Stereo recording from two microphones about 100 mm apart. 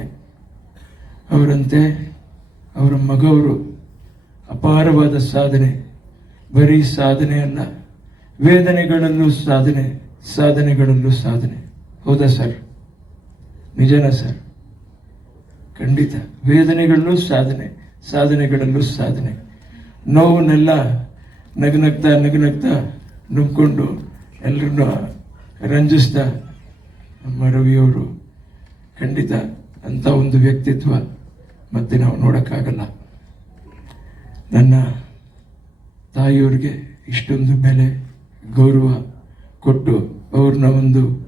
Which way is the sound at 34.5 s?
25° right (ahead or behind).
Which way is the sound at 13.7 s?
30° right (ahead or behind).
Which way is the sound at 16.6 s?
30° right (ahead or behind).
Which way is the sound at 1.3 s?
25° right (ahead or behind).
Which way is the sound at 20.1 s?
30° right (ahead or behind).